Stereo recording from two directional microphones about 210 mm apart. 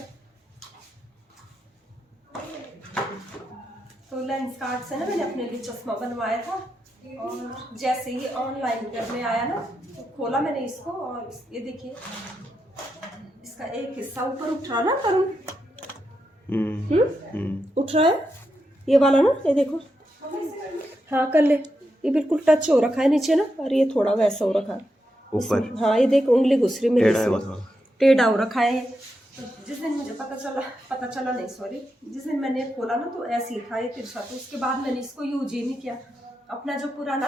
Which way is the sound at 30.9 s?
5° right (ahead or behind).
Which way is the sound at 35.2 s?
5° right (ahead or behind).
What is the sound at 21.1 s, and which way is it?
A woman's voice, 10° right (ahead or behind).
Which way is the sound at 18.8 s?
Centre (ahead or behind).